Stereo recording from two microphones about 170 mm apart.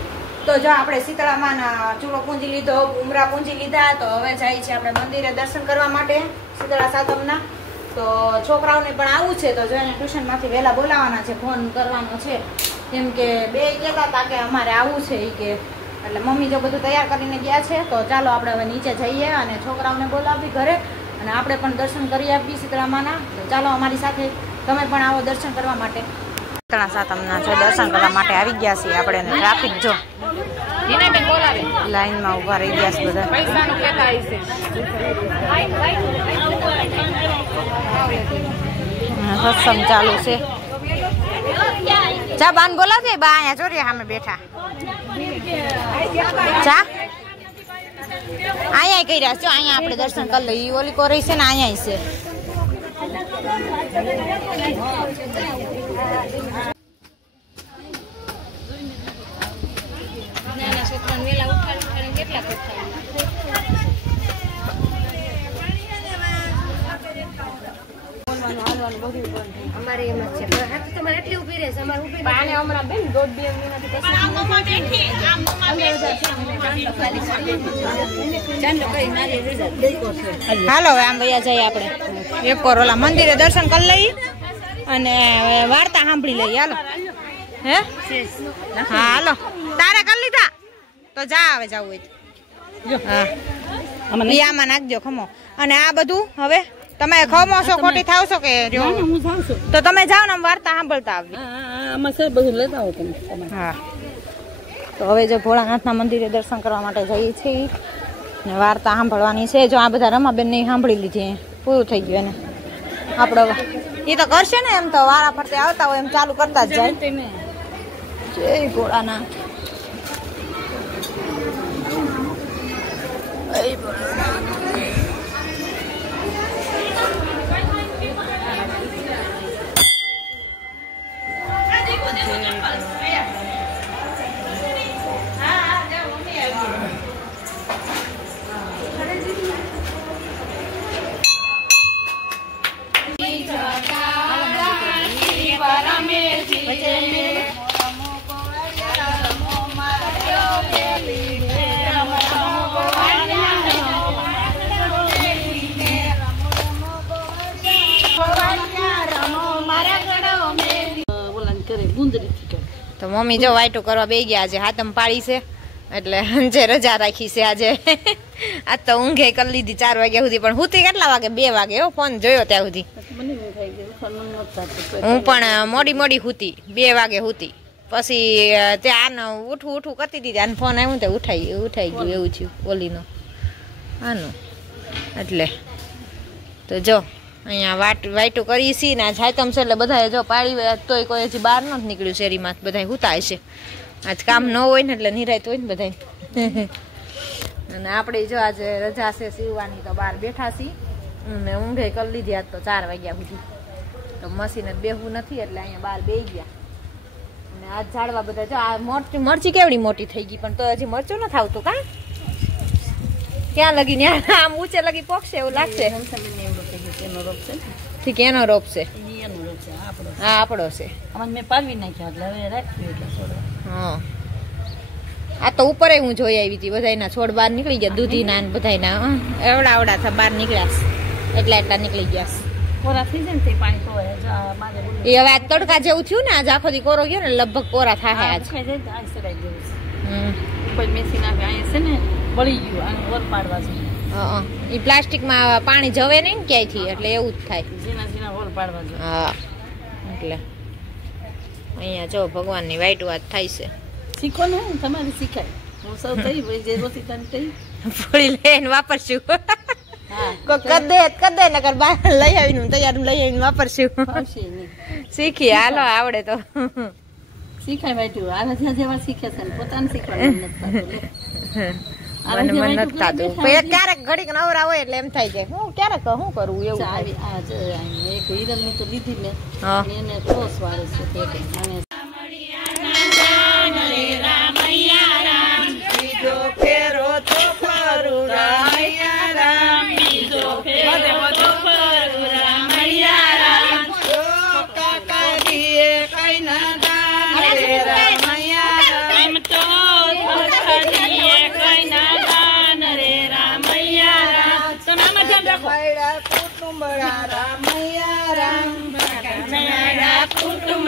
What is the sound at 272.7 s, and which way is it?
Speech, 15° right (ahead or behind).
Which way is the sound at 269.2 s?
Centre (ahead or behind).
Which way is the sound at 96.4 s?
5° left (ahead or behind).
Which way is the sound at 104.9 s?
15° left (ahead or behind).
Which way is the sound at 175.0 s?
5° right (ahead or behind).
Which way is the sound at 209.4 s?
25° right (ahead or behind).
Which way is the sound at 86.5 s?
25° right (ahead or behind).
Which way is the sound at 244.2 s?
25° right (ahead or behind).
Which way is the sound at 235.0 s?
20° right (ahead or behind).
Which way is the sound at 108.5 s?
5° left (ahead or behind).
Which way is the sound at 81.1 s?
35° right (ahead or behind).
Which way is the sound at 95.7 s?
15° left (ahead or behind).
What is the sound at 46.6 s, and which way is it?
Speech, 10° right (ahead or behind).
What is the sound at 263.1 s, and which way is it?
Speech, 30° right (ahead or behind).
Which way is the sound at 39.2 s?
10° right (ahead or behind).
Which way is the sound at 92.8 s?
55° left (ahead or behind).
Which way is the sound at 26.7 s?
5° right (ahead or behind).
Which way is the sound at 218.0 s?
20° right (ahead or behind).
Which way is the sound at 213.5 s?
10° right (ahead or behind).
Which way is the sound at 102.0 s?
35° right (ahead or behind).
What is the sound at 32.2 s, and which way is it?
Speech, 10° right (ahead or behind).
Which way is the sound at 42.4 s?
15° right (ahead or behind).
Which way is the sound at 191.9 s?
15° right (ahead or behind).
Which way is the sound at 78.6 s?
80° right.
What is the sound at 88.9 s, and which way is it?
A woman's voice, 5° right (ahead or behind).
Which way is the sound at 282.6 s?
Centre (ahead or behind).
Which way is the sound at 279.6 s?
10° right (ahead or behind).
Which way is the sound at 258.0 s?
5° right (ahead or behind).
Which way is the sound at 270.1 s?
15° right (ahead or behind).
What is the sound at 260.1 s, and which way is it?
Speech, 25° right (ahead or behind).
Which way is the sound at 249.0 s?
20° right (ahead or behind).